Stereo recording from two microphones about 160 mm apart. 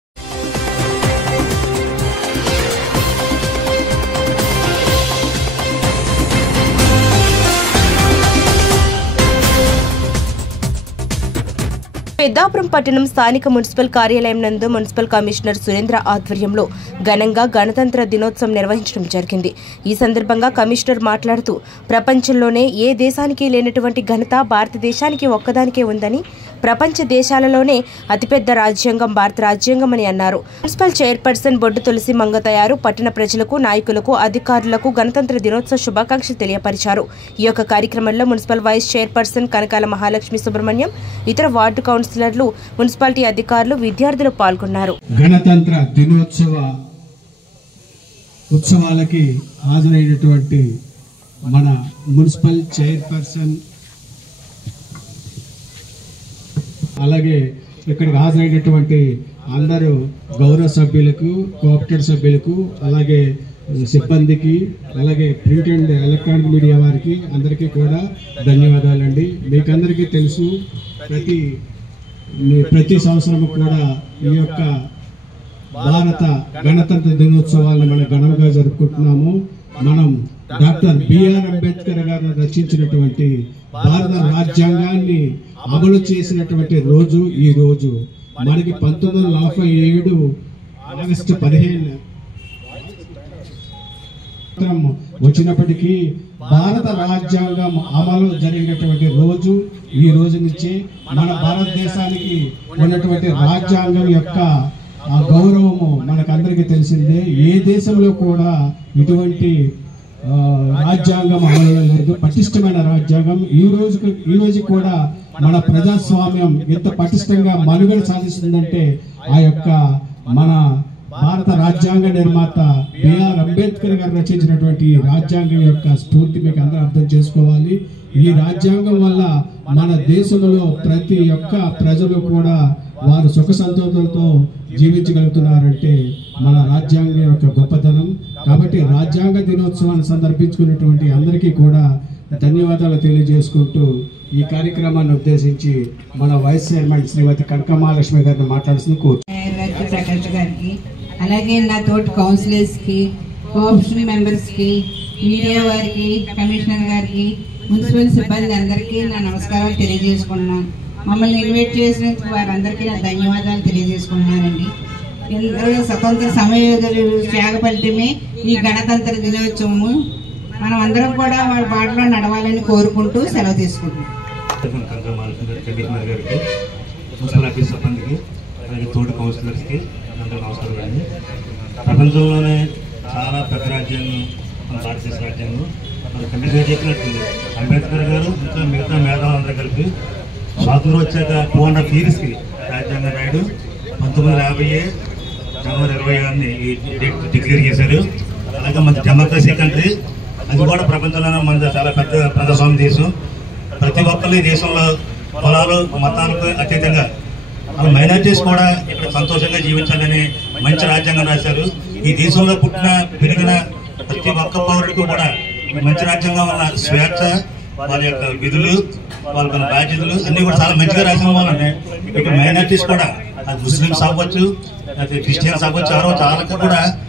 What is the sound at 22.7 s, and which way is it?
A woman's voice, 20° left (ahead or behind).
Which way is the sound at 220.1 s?
25° left (ahead or behind).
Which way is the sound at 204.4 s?
20° left (ahead or behind).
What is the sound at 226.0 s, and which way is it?
A man's voice, 25° left (ahead or behind).